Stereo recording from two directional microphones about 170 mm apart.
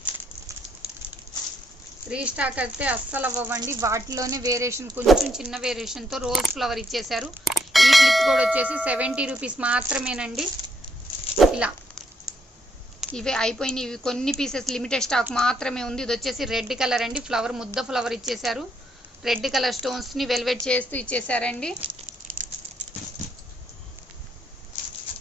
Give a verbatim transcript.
Restock అయితే అస్సలు అవ్వండి, వాటిలోనే వేరియేషన్ కొంచెం చిన్న వేరియేషన్తో రోజ్ ఫ్లవర్ ఇచ్చేసారు. ఈ క్లిప్ కూడా వచ్చేసి సెవెంటీ రూపీస్ మాత్రమేనండి. ఇలా ఇవే అయిపోయినాయి, ఇవి కొన్ని పీసెస్ లిమిటెడ్ స్టాక్ మాత్రమే ఉంది. ఇది వచ్చేసి రెడ్ కలర్ అండి, ఫ్లవర్ ముద్ద ఫ్లవర్ ఇచ్చేసారు. రెడ్ కలర్ స్టోన్స్ని వెల్వెట్ చేస్తూ ఇచ్చేసారండి.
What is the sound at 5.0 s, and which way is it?
Speech, centre (ahead or behind).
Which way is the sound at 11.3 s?
5° right (ahead or behind).